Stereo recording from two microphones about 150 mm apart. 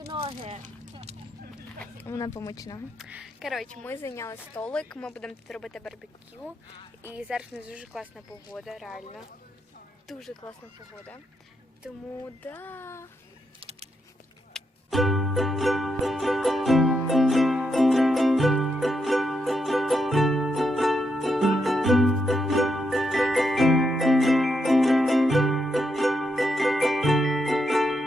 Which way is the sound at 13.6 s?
40° right (ahead or behind).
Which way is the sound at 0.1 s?
40° right (ahead or behind).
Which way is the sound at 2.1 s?
20° left (ahead or behind).